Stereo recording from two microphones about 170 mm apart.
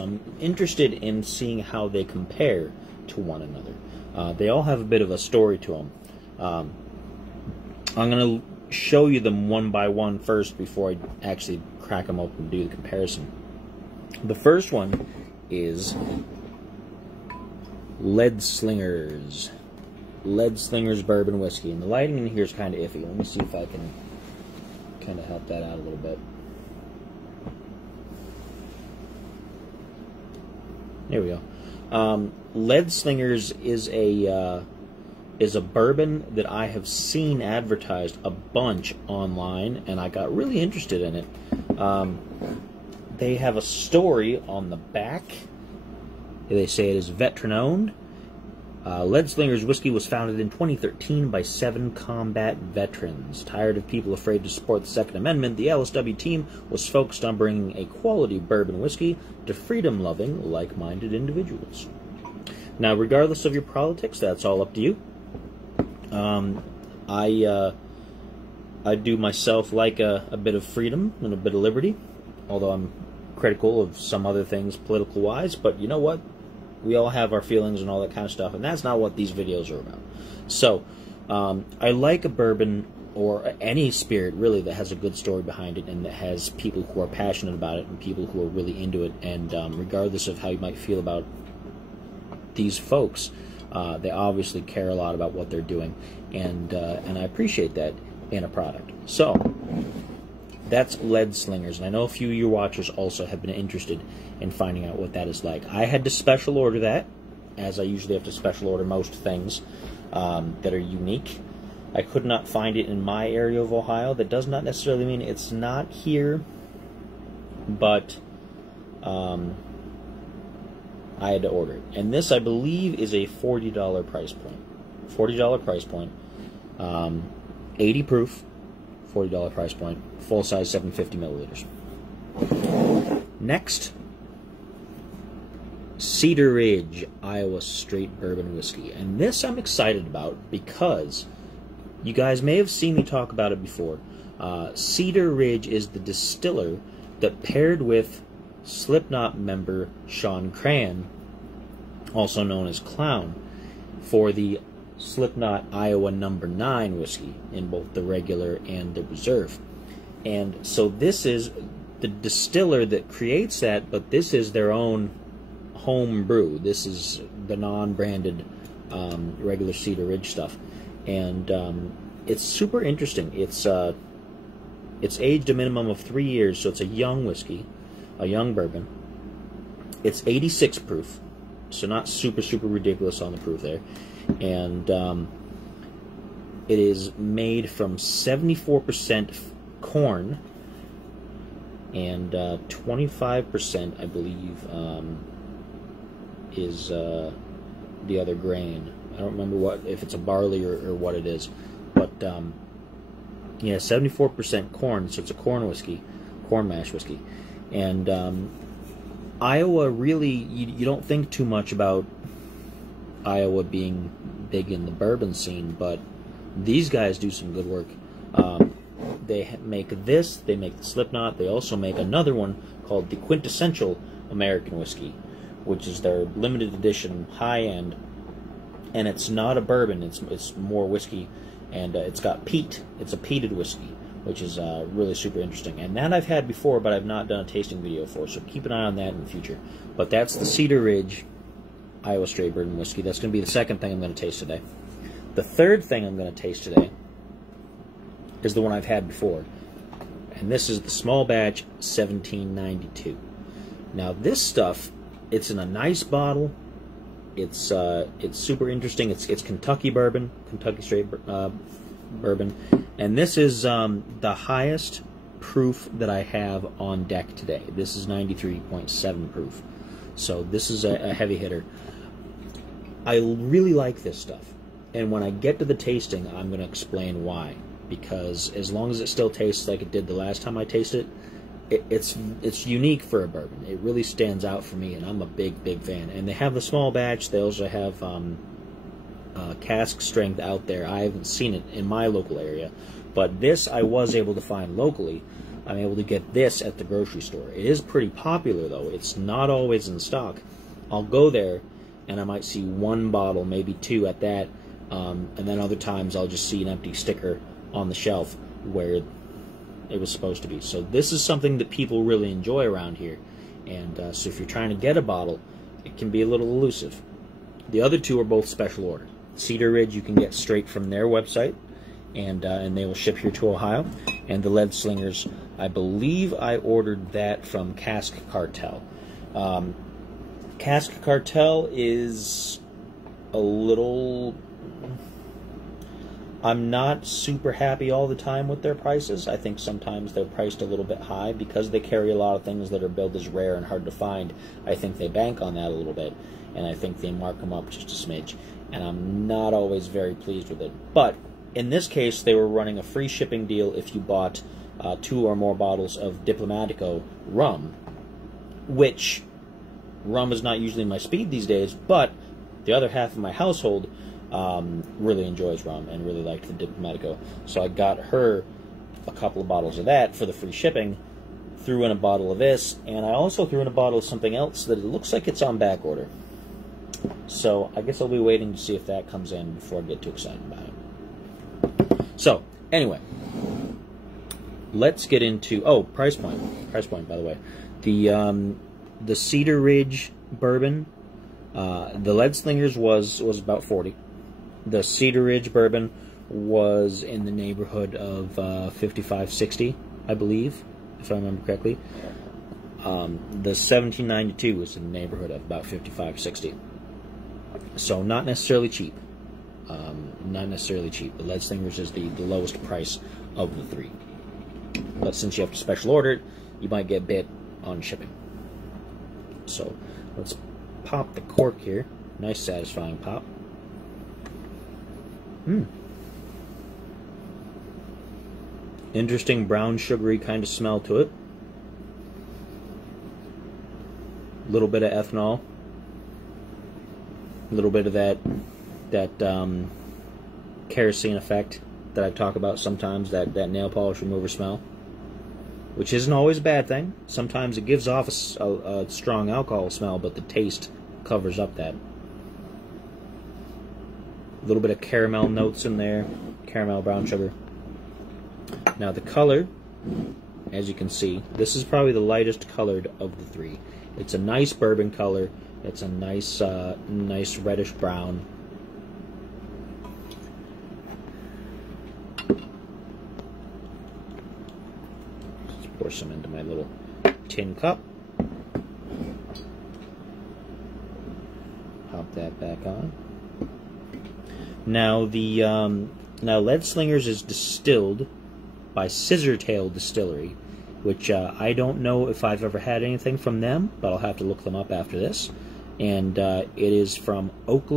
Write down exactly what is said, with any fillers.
I'm interested in seeing how they compare to one another. Uh, they all have a bit of a story to them. Um, I'm going to show you them one by one first before I actually crack them open and do the comparison. The first one is Lead Slingers. Lead Slingers Bourbon Whiskey. And the lighting in here is kind of iffy. Let me see if I can kind of help that out a little bit. There we go. Um, Lead Slingers is a uh, is a bourbon that I have seen advertised a bunch online, and I got really interested in it. Um, they have a story on the back. They say it is veteran-owned. Uh, Lead Slingers Whiskey was founded in twenty thirteen by seven combat veterans. Tired of people afraid to support the Second Amendment, the L S W team was focused on bringing a quality bourbon whiskey to freedom-loving, like-minded individuals. Now, regardless of your politics, that's all up to you. Um, I uh, I do myself like a, a bit of freedom and a bit of liberty, although I'm critical of some other things political-wise, but you know what? We all have our feelings and all that kind of stuff, and that's not what these videos are about. So, um, I like a bourbon, or any spirit, really, that has a good story behind it, and that has people who are passionate about it, and people who are really into it, and um, regardless of how you might feel about these folks, uh, they obviously care a lot about what they're doing, and, uh, and I appreciate that in a product. So, that's Lead Slingers, and I know a few of you watchers also have been interested in finding out what that is like. I had to special order that, as I usually have to special order most things um, that are unique. I could not find it in my area of Ohio. That does not necessarily mean it's not here, but um, I had to order it. And this, I believe, is a forty dollar price point. forty dollar price point. Um, eighty proof. forty dollar price point, full size seven hundred fifty milliliters. Next, Cedar Ridge Iowa Straight Bourbon Whiskey. And this I'm excited about because you guys may have seen me talk about it before. Uh, Cedar Ridge is the distiller that paired with Slipknot member Sean Cran, also known as Clown, for the Slipknot Iowa number nine whiskey in both the regular and the reserve. And so this is the distiller that creates that, but this is their own home brew. This is the non-branded um, regular Cedar Ridge stuff. And um, it's super interesting. It's uh, it's aged a minimum of three years, so it's a young whiskey, a young bourbon. It's eighty-six proof, so not super, super ridiculous on the proof there. And um, it is made from seventy-four percent corn and uh, twenty-five percent, I believe, um, is uh, the other grain. I don't remember what, if it's a barley or, or what it is, but um, yeah, seventy-four percent corn, so it's a corn whiskey, corn mash whiskey. And um, Iowa really, you, you don't think too much about Iowa being big in the bourbon scene, but these guys do some good work. Um, they make this, they make the Slipknot, they also make another one called the Quintessential American Whiskey, which is their limited edition high-end, and it's not a bourbon, it's, it's more whiskey, and uh, it's got peat, it's a peated whiskey, which is uh, really super interesting. And that I've had before, but I've not done a tasting video for, so keep an eye on that in the future. But that's the Cedar Ridge Iowa Straight Bourbon Whiskey. That's going to be the second thing I'm going to taste today. The third thing I'm going to taste today is the one I've had before, and this is the Small Batch seventeen ninety-two. Now this stuff, it's in a nice bottle, It's uh, it's super interesting. It's it's Kentucky bourbon, Kentucky straight uh, bourbon, and this is um, the highest proof that I have on deck today. This is ninety-three point seven proof, so this is a, a heavy hitter. I really like this stuff, and when I get to the tasting, I'm going to explain why. Because as long as it still tastes like it did the last time I tasted it, it, it's it's unique for a bourbon. It really stands out for me, and I'm a big, big fan. And they have the small batch. They also have um, uh, cask strength out there. I haven't seen it in my local area, but this I was able to find locally. I'm able to get this at the grocery store. It is pretty popular, though. It's not always in stock. I'll go there, and I might see one bottle, maybe two at that, um, and then other times I'll just see an empty sticker on the shelf where it was supposed to be. So this is something that people really enjoy around here, and uh, so if you're trying to get a bottle, it can be a little elusive. The other two are both special order. Cedar Ridge you can get straight from their website, and uh, and they will ship here to Ohio. And the Lead Slingers, I believe I ordered that from Cask Cartel. Um, Cask Cartel is a little... I'm not super happy all the time with their prices. I think sometimes they're priced a little bit high because they carry a lot of things that are billed as rare and hard to find. I think they bank on that a little bit, and I think they mark them up just a smidge, and I'm not always very pleased with it. But in this case, they were running a free shipping deal if you bought uh, two or more bottles of Diplomatico rum, which rum is not usually my speed these days, but the other half of my household Um, really enjoys rum and really liked the Diplomatico. So I got her a couple of bottles of that for the free shipping, threw in a bottle of this, and I also threw in a bottle of something else that it looks like it's on back order. So I guess I'll be waiting to see if that comes in before I get too excited about it. So, anyway, let's get into, oh, price point. Price point, by the way. The, um, the Cedar Ridge bourbon, uh, the Lead Slingers was, was about forty. The Cedar Ridge bourbon was in the neighborhood of uh, fifty-five, sixty, I believe, if I remember correctly. Um, the seventeen ninety-two was in the neighborhood of about fifty-five, sixty. So not necessarily cheap. Um, not necessarily cheap. The Lead Slingers is the, the lowest price of the three. But since you have to special order it, you might get bit on shipping. So let's pop the cork here. Nice satisfying pop. Hmm. Interesting brown sugary kind of smell to it. A little bit of ethanol. A little bit of that that um, kerosene effect that I talk about sometimes, that, that nail polish remover smell. Which isn't always a bad thing. Sometimes it gives off a, a, a strong alcohol smell, but the taste covers up that. A little bit of caramel notes in there, caramel brown sugar. Now the color, as you can see, this is probably the lightest colored of the three. It's a nice bourbon color. It's a nice, uh, nice reddish brown. Let's pour some into my little tin cup. Pop that back on. Now the um, now Lead Slingers is distilled by Scissortail Distillery, which uh, I don't know if I've ever had anything from them, but I'll have to look them up after this. And uh, it is from Oakland.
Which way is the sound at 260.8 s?
5° right (ahead or behind).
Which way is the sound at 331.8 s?
Centre (ahead or behind).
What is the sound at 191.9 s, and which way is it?
A man's voice, centre (ahead or behind).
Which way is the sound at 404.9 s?
Centre (ahead or behind).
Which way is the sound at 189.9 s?
5° right (ahead or behind).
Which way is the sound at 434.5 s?
Centre (ahead or behind).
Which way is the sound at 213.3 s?
Centre (ahead or behind).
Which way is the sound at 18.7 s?
Centre (ahead or behind).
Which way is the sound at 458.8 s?
Centre (ahead or behind).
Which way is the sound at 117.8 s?
5° right (ahead or behind).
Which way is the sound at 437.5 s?
Centre (ahead or behind).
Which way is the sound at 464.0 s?
Centre (ahead or behind).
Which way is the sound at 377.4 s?
10° right (ahead or behind).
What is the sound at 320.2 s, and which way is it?
Speech, centre (ahead or behind).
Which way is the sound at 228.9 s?
Centre (ahead or behind).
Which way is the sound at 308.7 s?
Centre (ahead or behind).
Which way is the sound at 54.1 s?
Centre (ahead or behind).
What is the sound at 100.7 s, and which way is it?
Speech, 5° left (ahead or behind).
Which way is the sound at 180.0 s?
5° right (ahead or behind).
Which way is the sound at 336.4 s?
Centre (ahead or behind).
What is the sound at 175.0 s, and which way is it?
Speech, centre (ahead or behind).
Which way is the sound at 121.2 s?
Centre (ahead or behind).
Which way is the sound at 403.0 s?
10° left (ahead or behind).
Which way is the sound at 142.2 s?
Centre (ahead or behind).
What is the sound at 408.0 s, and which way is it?
Speech, 5° left (ahead or behind).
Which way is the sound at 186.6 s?
Centre (ahead or behind).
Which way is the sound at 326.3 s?
Centre (ahead or behind).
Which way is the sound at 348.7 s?
Centre (ahead or behind).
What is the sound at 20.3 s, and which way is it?
Speech, 20° right (ahead or behind).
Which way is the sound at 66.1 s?
Centre (ahead or behind).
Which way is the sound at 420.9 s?
Centre (ahead or behind).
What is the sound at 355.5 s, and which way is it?
Speech, 5° right (ahead or behind).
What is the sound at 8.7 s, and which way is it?
A man's voice, centre (ahead or behind).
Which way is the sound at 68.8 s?
Centre (ahead or behind).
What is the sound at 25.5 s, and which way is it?
Speech, 30° left (ahead or behind).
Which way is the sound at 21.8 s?
5° left (ahead or behind).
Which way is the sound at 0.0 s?
5° right (ahead or behind).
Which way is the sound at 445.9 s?
5° left (ahead or behind).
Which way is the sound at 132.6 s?
15° right (ahead or behind).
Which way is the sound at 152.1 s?
Centre (ahead or behind).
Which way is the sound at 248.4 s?
10° left (ahead or behind).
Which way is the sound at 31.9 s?
Centre (ahead or behind).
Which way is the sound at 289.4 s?
Centre (ahead or behind).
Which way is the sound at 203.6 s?
Centre (ahead or behind).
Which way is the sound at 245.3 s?
10° left (ahead or behind).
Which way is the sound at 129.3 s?
Centre (ahead or behind).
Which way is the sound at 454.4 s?
Centre (ahead or behind).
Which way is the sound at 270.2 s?
Centre (ahead or behind).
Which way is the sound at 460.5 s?
Centre (ahead or behind).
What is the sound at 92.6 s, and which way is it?
Speech, centre (ahead or behind).